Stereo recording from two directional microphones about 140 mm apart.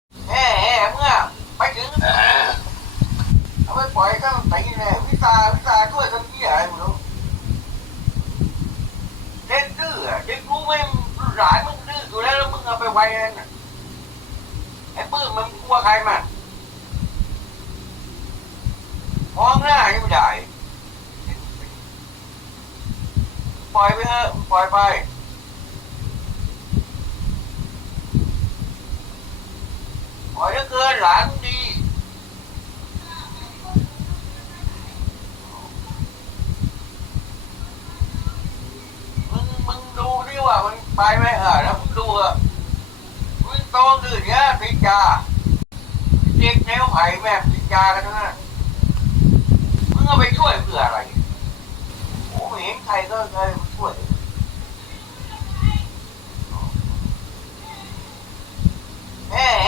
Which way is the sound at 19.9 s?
10° right (ahead or behind).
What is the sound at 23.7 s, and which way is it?
A man's voice, 5° right (ahead or behind).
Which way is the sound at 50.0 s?
5° right (ahead or behind).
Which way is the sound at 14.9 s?
15° right (ahead or behind).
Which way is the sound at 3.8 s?
25° right (ahead or behind).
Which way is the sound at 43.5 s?
5° right (ahead or behind).